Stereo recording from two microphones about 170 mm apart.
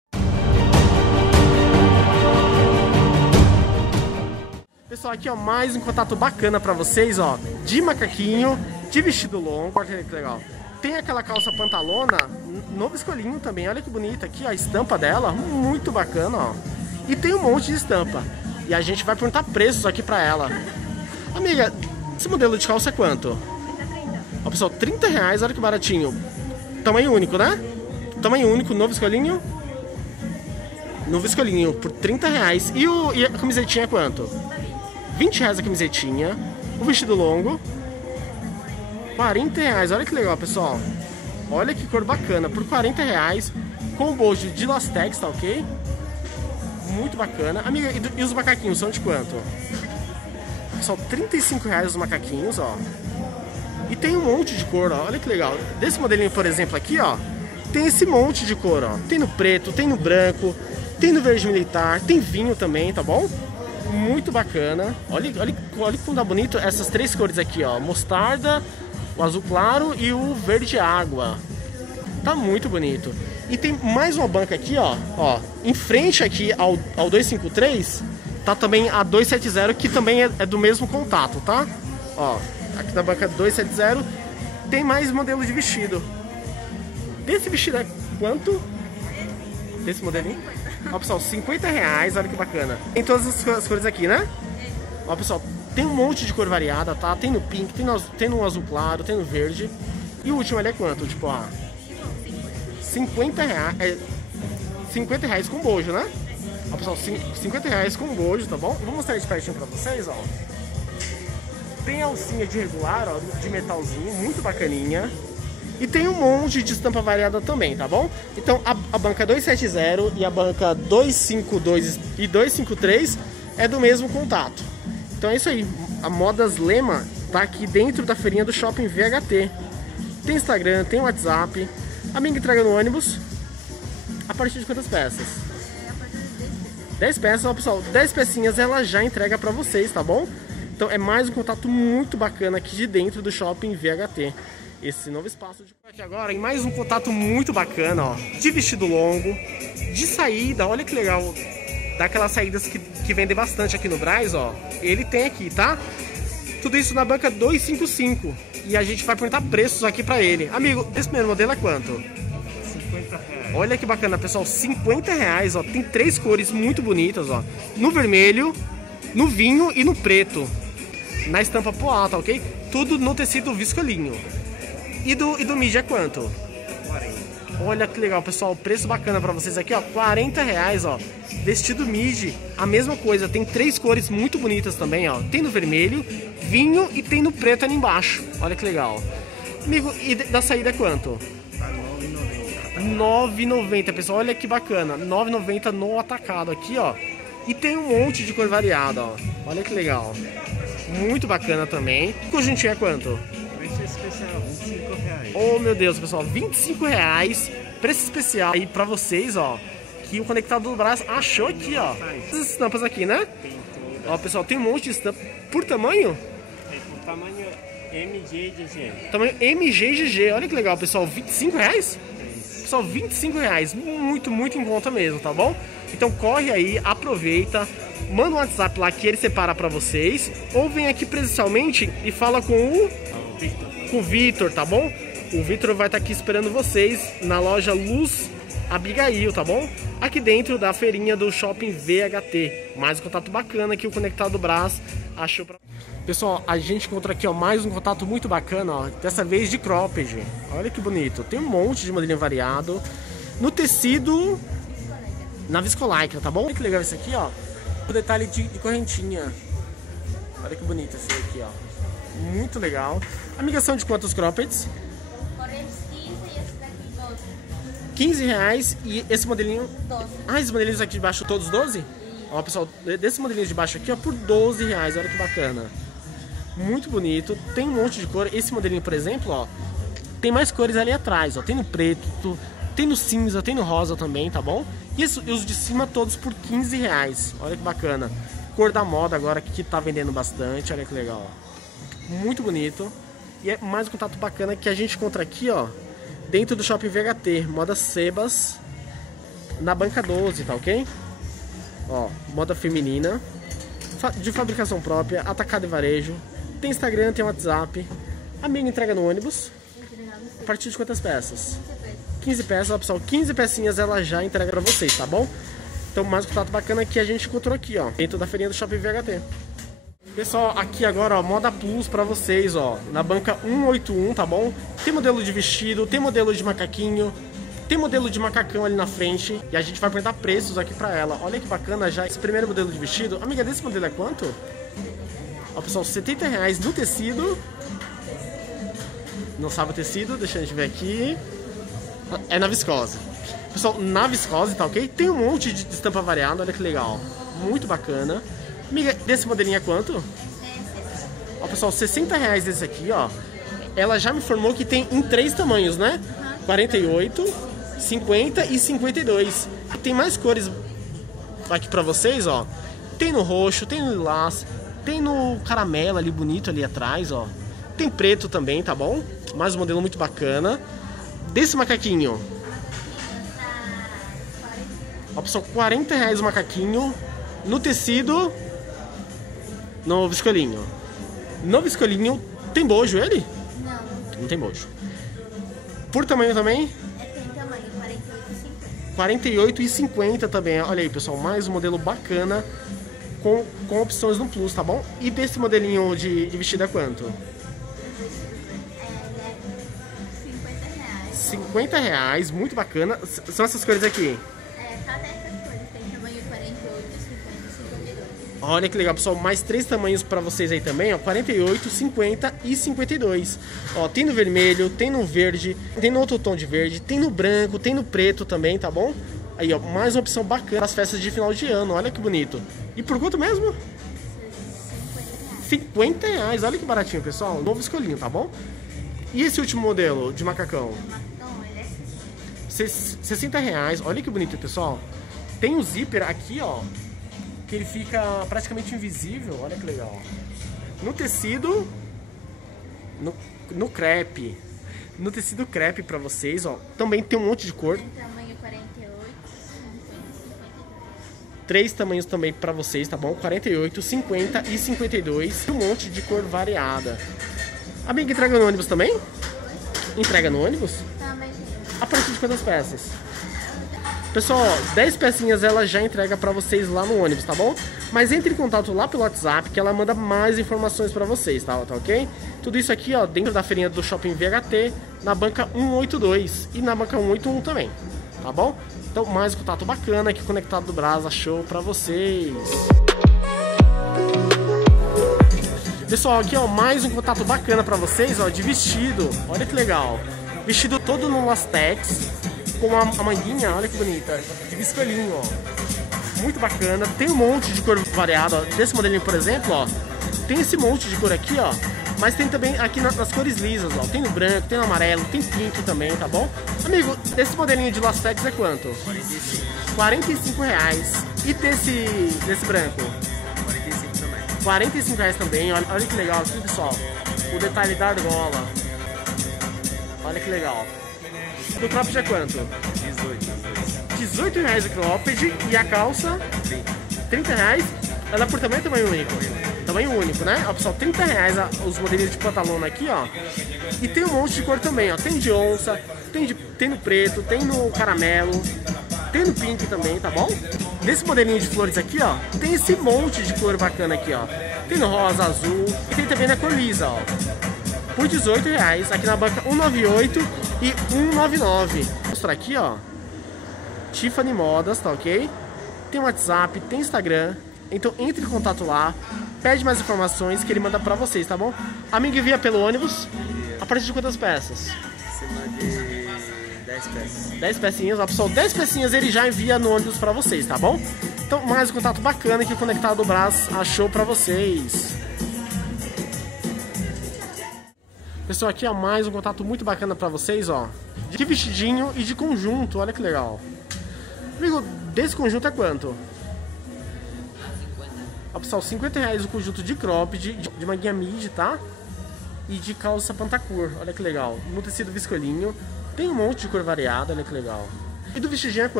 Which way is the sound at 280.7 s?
5° left (ahead or behind).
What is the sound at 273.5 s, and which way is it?
Speech, 15° left (ahead or behind).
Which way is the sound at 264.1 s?
10° left (ahead or behind).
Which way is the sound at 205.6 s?
25° left (ahead or behind).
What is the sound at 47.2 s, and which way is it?
Speech, 25° left (ahead or behind).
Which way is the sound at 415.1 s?
10° right (ahead or behind).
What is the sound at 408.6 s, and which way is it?
Speech, 5° left (ahead or behind).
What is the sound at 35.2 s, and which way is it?
Speech, centre (ahead or behind).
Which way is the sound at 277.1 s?
Centre (ahead or behind).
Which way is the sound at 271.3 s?
40° left (ahead or behind).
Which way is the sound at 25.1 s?
20° left (ahead or behind).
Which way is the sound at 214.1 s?
30° left (ahead or behind).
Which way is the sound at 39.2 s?
25° left (ahead or behind).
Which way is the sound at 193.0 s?
30° left (ahead or behind).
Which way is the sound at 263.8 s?
30° left (ahead or behind).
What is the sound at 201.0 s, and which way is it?
Speech, 15° left (ahead or behind).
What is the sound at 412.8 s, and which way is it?
Speech, 5° right (ahead or behind).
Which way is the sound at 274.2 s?
35° left (ahead or behind).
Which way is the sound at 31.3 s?
Centre (ahead or behind).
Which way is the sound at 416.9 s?
5° left (ahead or behind).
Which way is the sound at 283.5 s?
35° left (ahead or behind).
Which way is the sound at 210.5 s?
25° left (ahead or behind).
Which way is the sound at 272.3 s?
30° left (ahead or behind).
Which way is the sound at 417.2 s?
10° right (ahead or behind).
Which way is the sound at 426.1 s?
25° left (ahead or behind).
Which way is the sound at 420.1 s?
10° left (ahead or behind).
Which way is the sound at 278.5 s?
30° left (ahead or behind).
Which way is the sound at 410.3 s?
5° right (ahead or behind).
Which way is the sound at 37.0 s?
35° left (ahead or behind).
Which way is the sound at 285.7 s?
15° left (ahead or behind).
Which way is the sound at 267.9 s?
5° left (ahead or behind).